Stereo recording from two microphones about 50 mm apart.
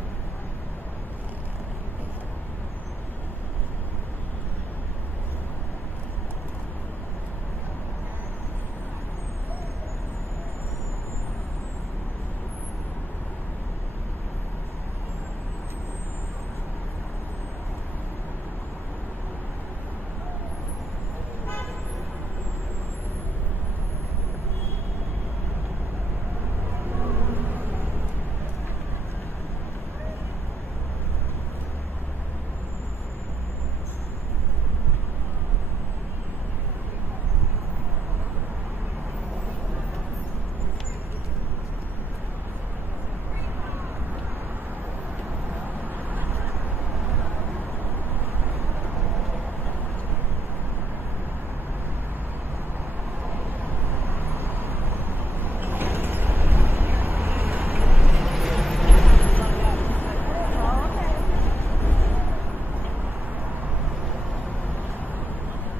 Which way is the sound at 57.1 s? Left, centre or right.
Right.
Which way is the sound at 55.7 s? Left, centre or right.
Right.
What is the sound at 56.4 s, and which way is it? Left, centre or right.
Vehicle, right.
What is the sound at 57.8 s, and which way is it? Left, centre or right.
Vehicle, centre.